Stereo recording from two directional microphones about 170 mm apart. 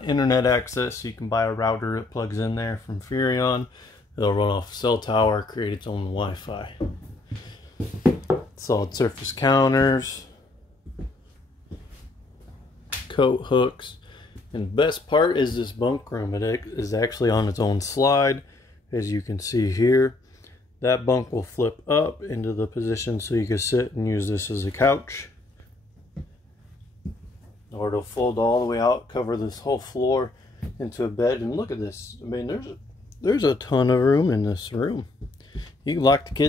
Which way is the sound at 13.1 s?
30° left (ahead or behind).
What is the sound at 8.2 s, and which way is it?
Speech, 20° left (ahead or behind).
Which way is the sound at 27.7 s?
20° left (ahead or behind).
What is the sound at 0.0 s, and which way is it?
Speech, 25° left (ahead or behind).